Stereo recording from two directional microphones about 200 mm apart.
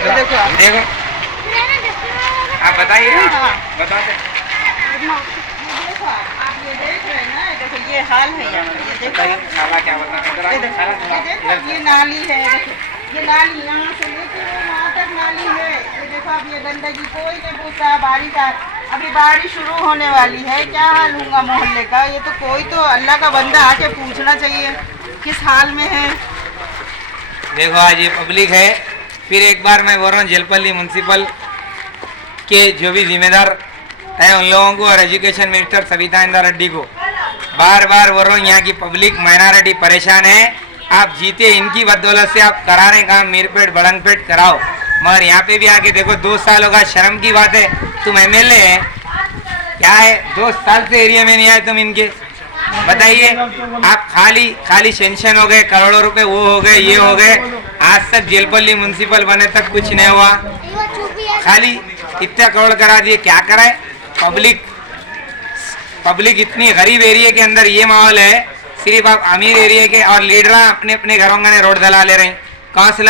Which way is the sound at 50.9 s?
25° left (ahead or behind).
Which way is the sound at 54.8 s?
25° left (ahead or behind).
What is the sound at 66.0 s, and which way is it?
Speech, 25° left (ahead or behind).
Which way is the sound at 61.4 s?
25° left (ahead or behind).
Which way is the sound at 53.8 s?
30° left (ahead or behind).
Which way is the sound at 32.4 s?
25° left (ahead or behind).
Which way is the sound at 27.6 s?
30° left (ahead or behind).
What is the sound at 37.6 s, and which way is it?
A man's voice, 25° left (ahead or behind).